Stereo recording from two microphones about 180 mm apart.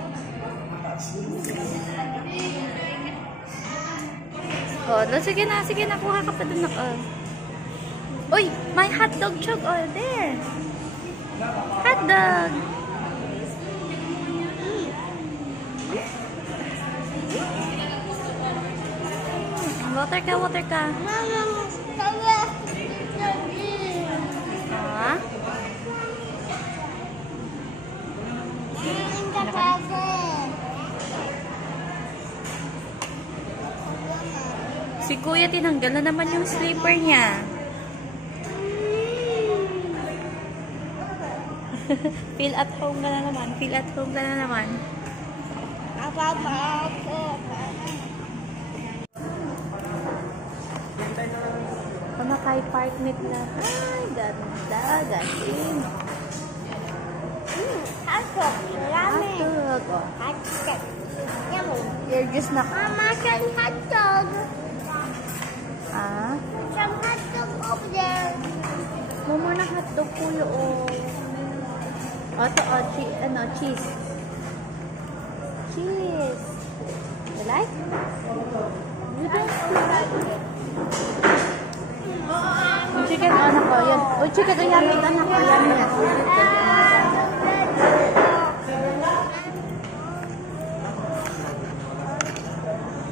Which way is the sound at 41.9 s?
25° left (ahead or behind).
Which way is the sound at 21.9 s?
5° left (ahead or behind).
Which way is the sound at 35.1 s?
20° left (ahead or behind).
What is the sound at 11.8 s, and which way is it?
A woman's voice, 5° left (ahead or behind).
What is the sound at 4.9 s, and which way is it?
A woman's voice, centre (ahead or behind).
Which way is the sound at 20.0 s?
15° left (ahead or behind).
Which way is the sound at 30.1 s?
30° left (ahead or behind).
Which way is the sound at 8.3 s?
15° left (ahead or behind).